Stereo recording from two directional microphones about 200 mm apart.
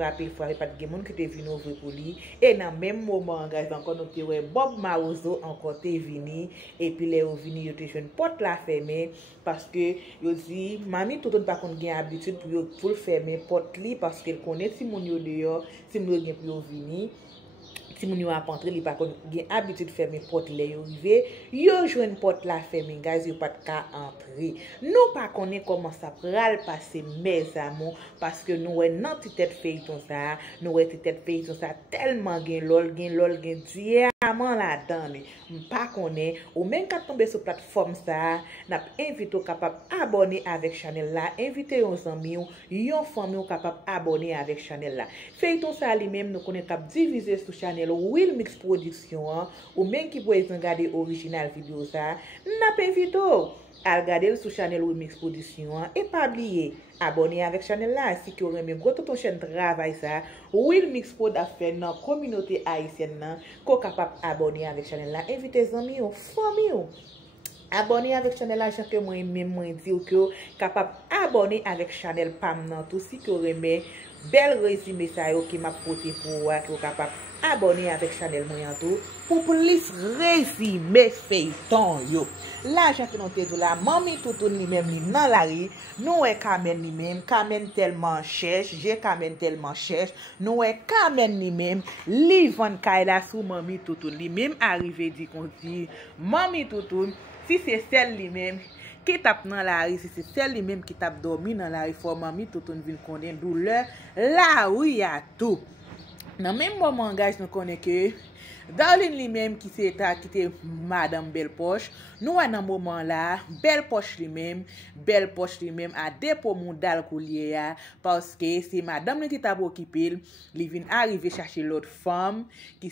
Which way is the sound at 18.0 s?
5° right (ahead or behind).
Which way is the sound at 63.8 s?
10° right (ahead or behind).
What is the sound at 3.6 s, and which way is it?
Speech, 5° left (ahead or behind).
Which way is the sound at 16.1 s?
20° right (ahead or behind).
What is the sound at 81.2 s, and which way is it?
Speech, 30° right (ahead or behind).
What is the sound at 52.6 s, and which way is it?
Speech, 10° right (ahead or behind).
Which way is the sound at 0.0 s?
10° right (ahead or behind).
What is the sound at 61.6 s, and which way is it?
A woman's voice, centre (ahead or behind).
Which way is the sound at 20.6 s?
10° right (ahead or behind).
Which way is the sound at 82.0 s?
25° right (ahead or behind).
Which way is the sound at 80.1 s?
10° right (ahead or behind).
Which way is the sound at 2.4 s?
10° right (ahead or behind).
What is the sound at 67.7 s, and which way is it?
A woman's voice, 15° right (ahead or behind).